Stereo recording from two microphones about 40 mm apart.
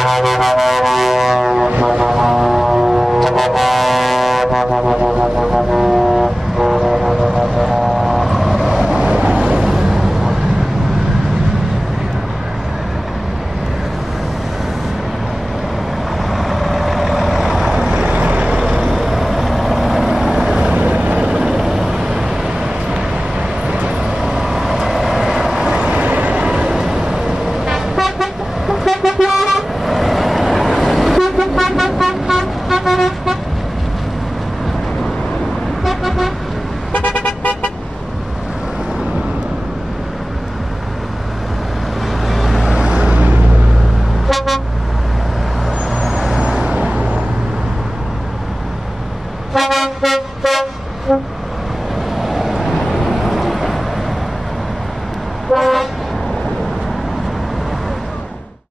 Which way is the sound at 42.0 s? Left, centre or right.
Centre.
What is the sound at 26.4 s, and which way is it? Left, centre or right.
Train, right.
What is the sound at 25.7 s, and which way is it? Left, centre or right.
Vehicle, right.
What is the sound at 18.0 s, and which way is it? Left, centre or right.
Vehicle, right.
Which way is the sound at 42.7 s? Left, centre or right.
Right.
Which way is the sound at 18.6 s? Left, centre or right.
Centre.